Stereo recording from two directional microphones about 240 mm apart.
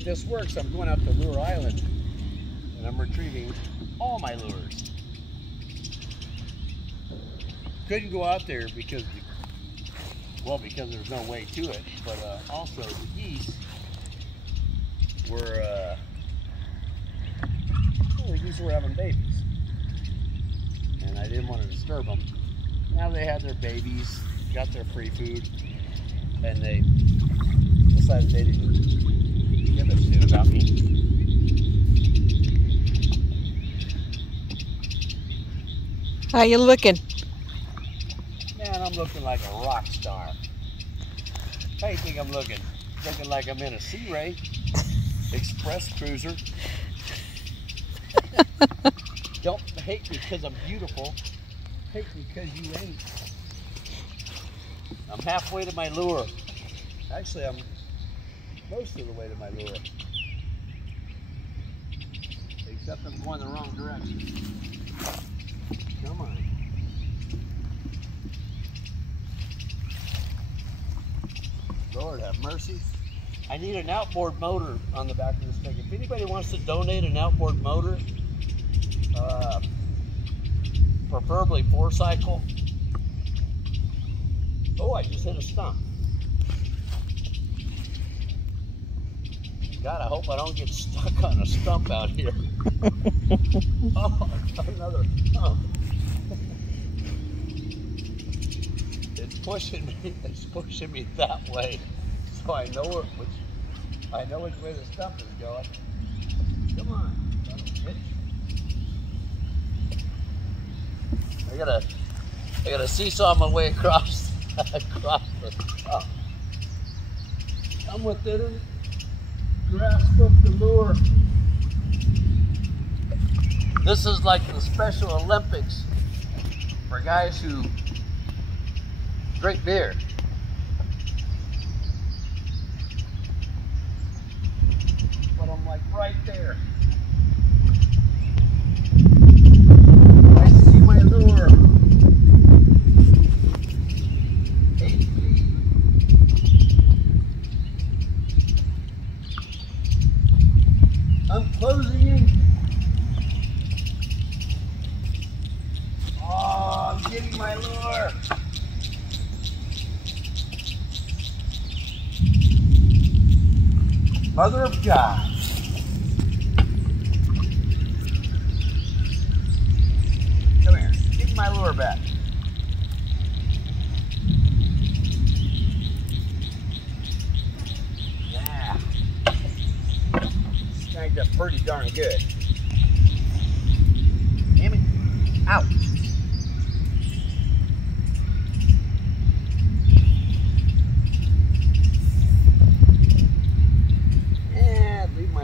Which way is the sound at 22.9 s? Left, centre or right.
Centre.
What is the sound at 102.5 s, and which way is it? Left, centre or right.
Speech, centre.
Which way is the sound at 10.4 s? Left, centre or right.
Centre.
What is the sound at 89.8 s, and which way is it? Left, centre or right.
Speech, centre.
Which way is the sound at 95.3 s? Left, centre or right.
Centre.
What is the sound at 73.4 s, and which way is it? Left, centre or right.
Speech, centre.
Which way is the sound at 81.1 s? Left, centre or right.
Centre.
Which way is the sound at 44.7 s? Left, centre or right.
Centre.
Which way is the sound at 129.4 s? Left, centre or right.
Centre.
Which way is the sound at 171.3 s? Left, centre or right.
Centre.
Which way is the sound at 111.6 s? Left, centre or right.
Centre.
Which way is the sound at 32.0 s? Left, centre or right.
Right.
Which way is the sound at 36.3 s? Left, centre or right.
Centre.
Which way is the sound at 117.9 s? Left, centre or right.
Centre.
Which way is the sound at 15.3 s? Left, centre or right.
Centre.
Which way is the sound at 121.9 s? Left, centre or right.
Right.